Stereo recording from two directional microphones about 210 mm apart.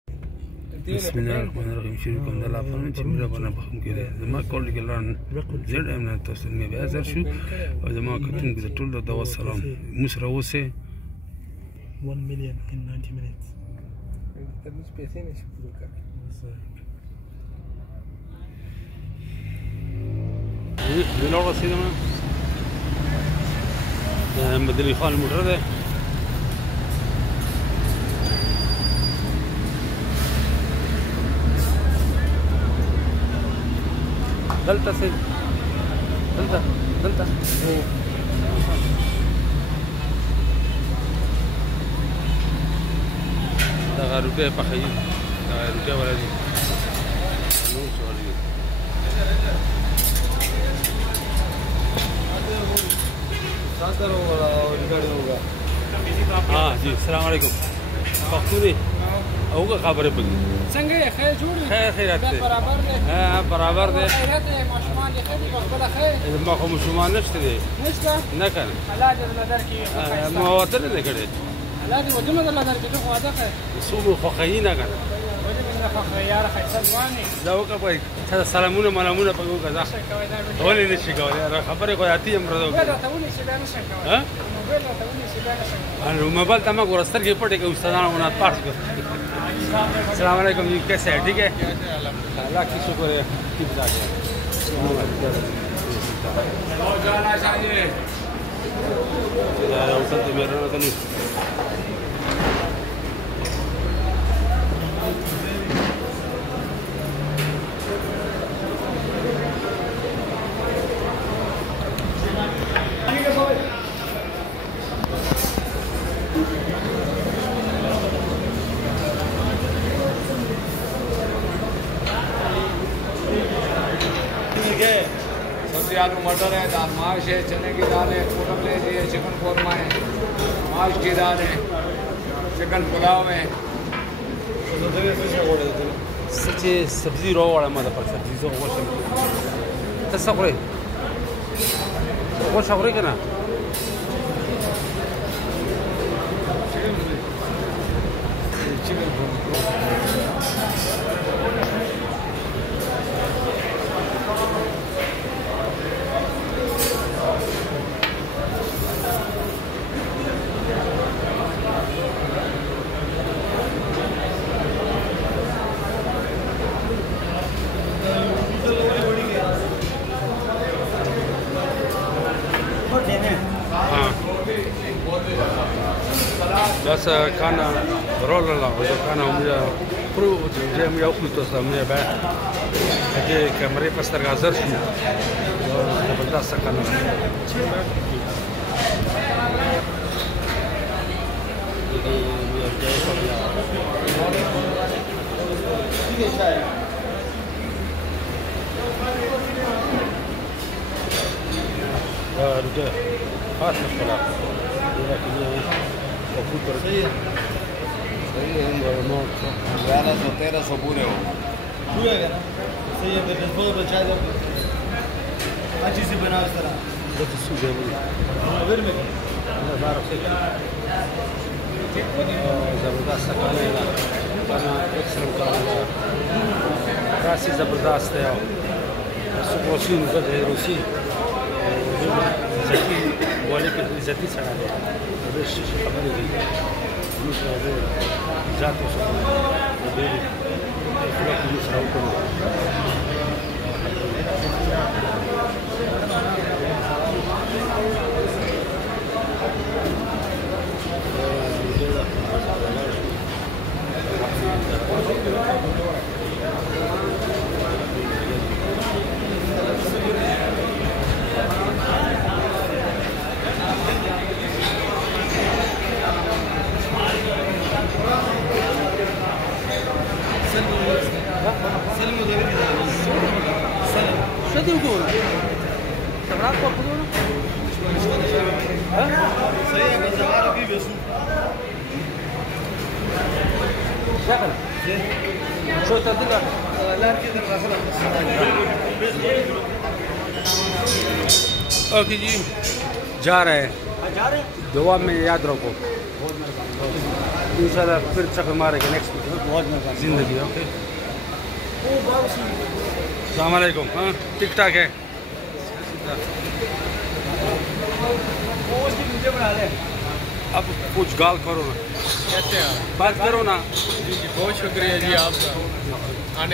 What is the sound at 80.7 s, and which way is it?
Speech, 5° right (ahead or behind).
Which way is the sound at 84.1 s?
5° right (ahead or behind).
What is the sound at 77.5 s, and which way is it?
Speech, 10° right (ahead or behind).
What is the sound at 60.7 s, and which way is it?
Speech, 40° right (ahead or behind).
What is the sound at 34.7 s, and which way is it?
Speech, 10° right (ahead or behind).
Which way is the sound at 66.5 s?
5° right (ahead or behind).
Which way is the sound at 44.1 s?
5° right (ahead or behind).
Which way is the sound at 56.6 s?
5° right (ahead or behind).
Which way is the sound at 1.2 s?
10° left (ahead or behind).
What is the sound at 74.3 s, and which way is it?
Speech, 5° right (ahead or behind).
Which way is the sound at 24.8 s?
Centre (ahead or behind).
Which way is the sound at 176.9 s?
5° right (ahead or behind).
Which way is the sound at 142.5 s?
10° left (ahead or behind).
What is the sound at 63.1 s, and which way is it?
Speech, 10° right (ahead or behind).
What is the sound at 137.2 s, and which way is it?
Speech, centre (ahead or behind).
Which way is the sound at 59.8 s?
5° right (ahead or behind).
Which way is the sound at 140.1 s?
5° left (ahead or behind).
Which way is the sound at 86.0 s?
5° right (ahead or behind).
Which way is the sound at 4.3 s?
15° left (ahead or behind).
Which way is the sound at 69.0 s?
15° right (ahead or behind).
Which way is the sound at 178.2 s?
5° left (ahead or behind).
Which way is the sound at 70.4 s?
5° right (ahead or behind).